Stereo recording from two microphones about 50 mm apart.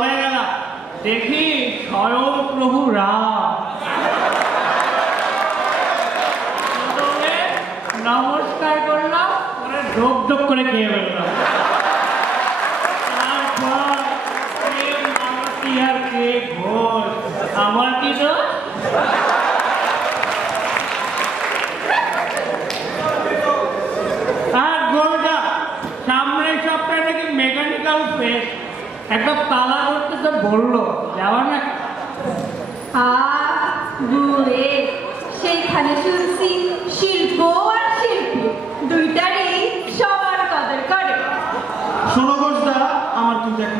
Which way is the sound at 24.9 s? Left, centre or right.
Right.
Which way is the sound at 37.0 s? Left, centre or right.
Right.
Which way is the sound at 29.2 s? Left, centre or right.
Right.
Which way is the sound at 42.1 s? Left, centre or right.
Right.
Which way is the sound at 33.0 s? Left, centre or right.
Right.